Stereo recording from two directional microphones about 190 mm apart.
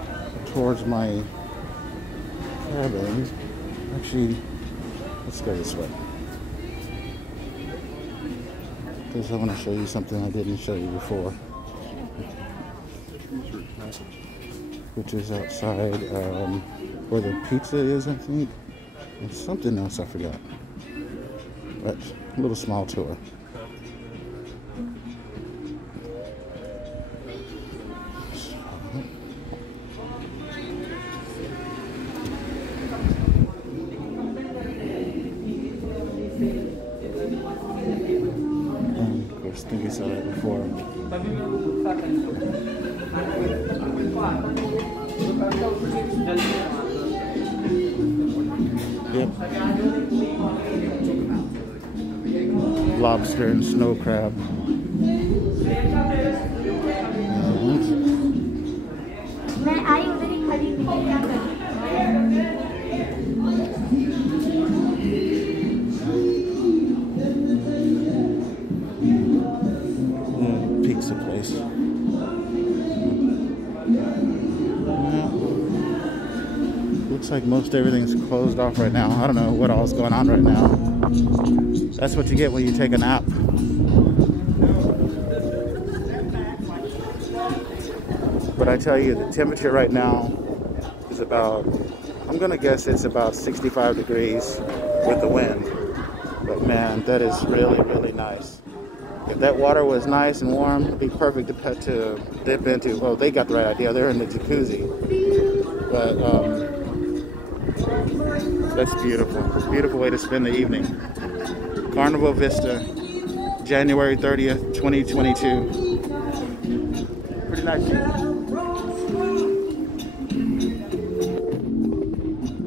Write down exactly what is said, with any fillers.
towards my cabin. Actually, let's go this way. Because I want to show you something I didn't show you before. Which is outside um, where the pizza is, I think. And something else I forgot. But a little small tour. And of course, I think we saw that before. Yep. Lobster and snow crab. And pizza place. Looks like most everything's closed off right now. I don't know what all's going on right now. That's what you get when you take a nap. But I tell you, the temperature right now is about, I'm gonna guess it's about sixty-five degrees with the wind. But man, that is really, really nice. If that water was nice and warm, it'd be perfect to pet to dip into. Well, they got the right idea. They're in the jacuzzi. But um, that's beautiful. It's a beautiful way to spend the evening. Carnival Vista, January thirtieth, twenty twenty-two. Pretty nice.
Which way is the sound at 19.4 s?
15° left (ahead or behind).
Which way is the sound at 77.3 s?
25° left (ahead or behind).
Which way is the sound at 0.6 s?
15° left (ahead or behind).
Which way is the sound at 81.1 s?
30° left (ahead or behind).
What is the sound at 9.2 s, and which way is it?
Speech, 20° left (ahead or behind).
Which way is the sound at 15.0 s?
15° left (ahead or behind).